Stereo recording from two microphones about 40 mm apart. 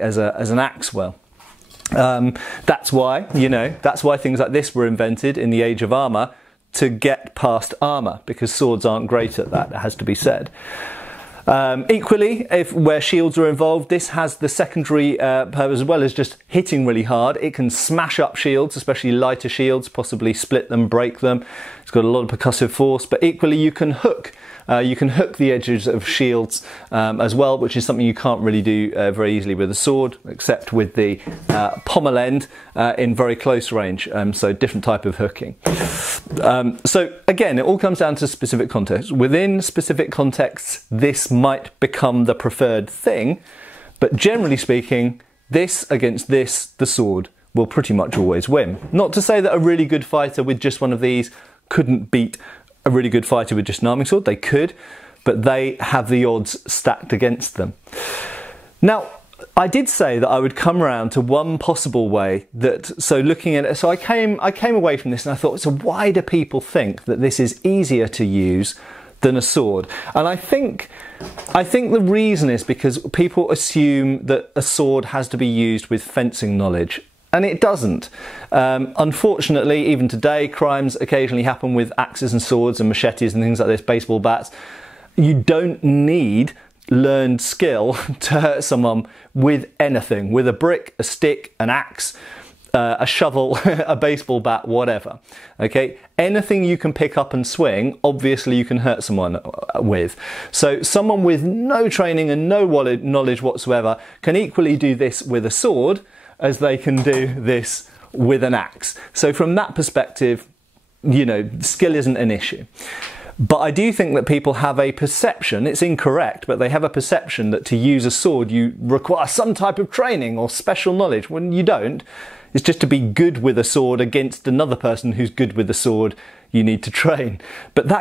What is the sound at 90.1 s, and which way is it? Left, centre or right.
Speech, centre.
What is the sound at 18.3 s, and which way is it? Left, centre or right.
Speech, centre.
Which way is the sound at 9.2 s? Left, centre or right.
Left.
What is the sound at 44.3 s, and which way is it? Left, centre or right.
Speech, centre.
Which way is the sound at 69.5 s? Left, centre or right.
Right.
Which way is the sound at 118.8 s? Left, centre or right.
Centre.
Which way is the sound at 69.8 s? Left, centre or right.
Right.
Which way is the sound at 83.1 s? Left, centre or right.
Centre.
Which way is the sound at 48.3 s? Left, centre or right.
Left.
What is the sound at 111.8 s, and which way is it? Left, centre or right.
Speech, centre.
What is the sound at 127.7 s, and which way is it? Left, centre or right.
Speech, centre.